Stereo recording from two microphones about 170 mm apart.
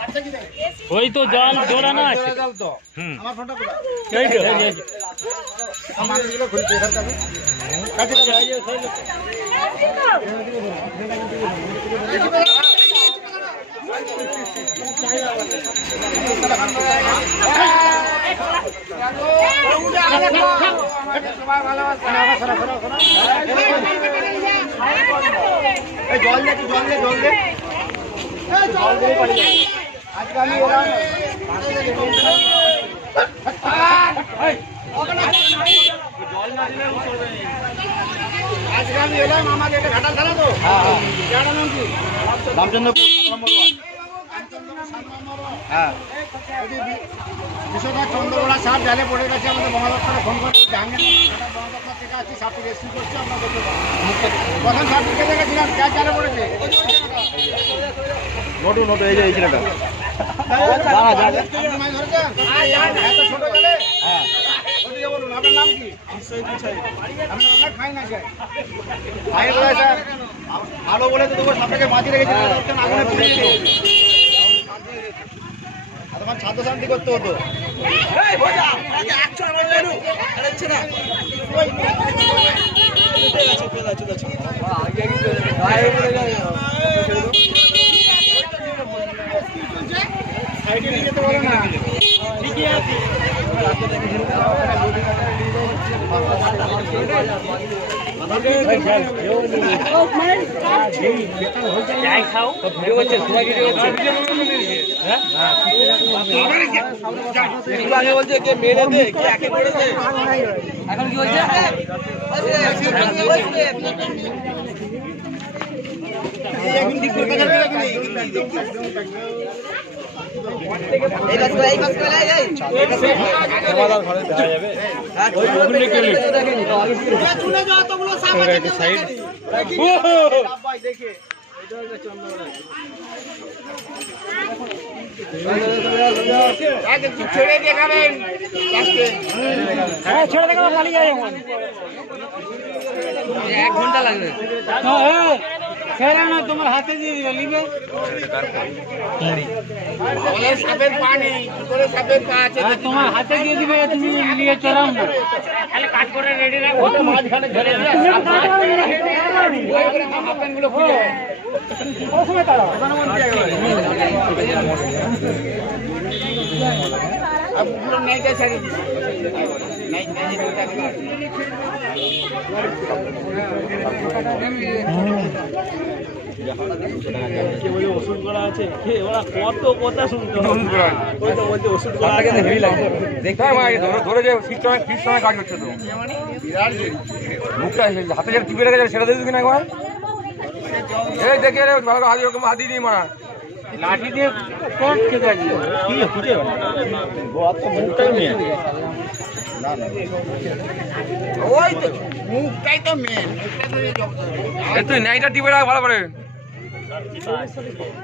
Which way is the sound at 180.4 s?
15° left (ahead or behind).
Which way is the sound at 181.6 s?
50° left (ahead or behind).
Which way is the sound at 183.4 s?
15° left (ahead or behind).